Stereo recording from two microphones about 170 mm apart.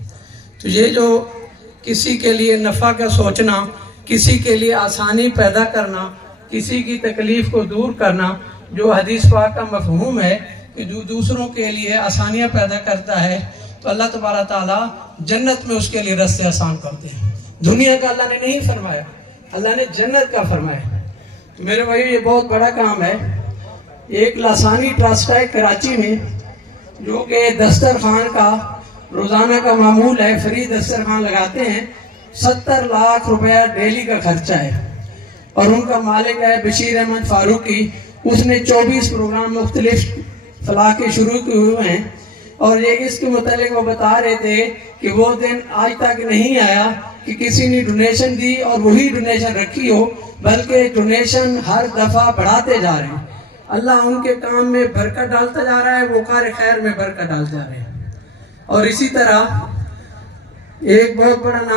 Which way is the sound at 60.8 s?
90° left.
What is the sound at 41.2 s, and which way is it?
A man's voice, 55° right (ahead or behind).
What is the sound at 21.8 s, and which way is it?
Speech, 80° right.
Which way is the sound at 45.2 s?
60° right (ahead or behind).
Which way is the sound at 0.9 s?
35° right (ahead or behind).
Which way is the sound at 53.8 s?
70° left (ahead or behind).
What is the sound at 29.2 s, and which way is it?
A man's voice, 65° right (ahead or behind).